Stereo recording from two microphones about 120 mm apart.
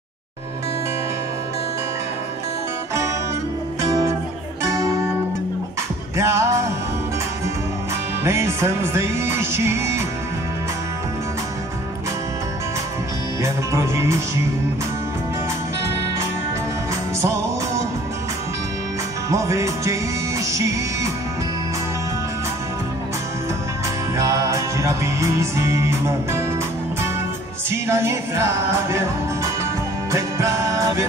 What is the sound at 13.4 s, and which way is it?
Music, 25° right (ahead or behind).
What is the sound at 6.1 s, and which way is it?
Music, 25° right (ahead or behind).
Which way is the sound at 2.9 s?
25° right (ahead or behind).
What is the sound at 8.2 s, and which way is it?
Music, 25° right (ahead or behind).